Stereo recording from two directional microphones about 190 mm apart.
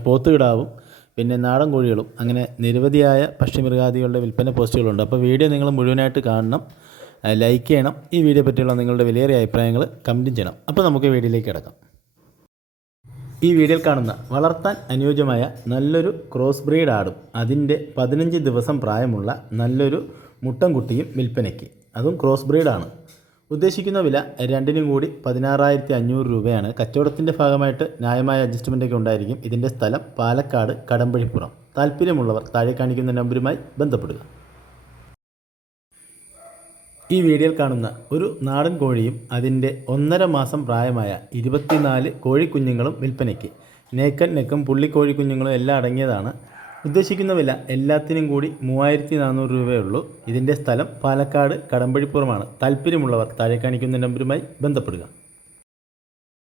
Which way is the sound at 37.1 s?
15° right (ahead or behind).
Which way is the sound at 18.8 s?
15° right (ahead or behind).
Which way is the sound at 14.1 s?
20° right (ahead or behind).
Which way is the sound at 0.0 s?
30° right (ahead or behind).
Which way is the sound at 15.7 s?
15° right (ahead or behind).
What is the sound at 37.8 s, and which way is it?
A man's voice, 15° right (ahead or behind).